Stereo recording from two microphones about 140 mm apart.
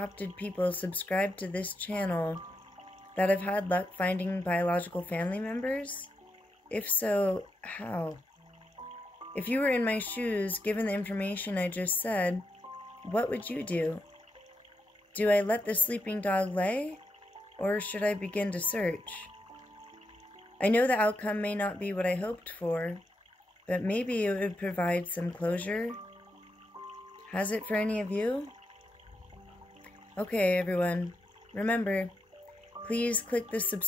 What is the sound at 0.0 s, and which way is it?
Speech, 10° left (ahead or behind).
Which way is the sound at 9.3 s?
10° left (ahead or behind).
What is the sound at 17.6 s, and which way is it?
Speech, 10° left (ahead or behind).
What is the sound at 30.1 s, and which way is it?
Speech, 10° left (ahead or behind).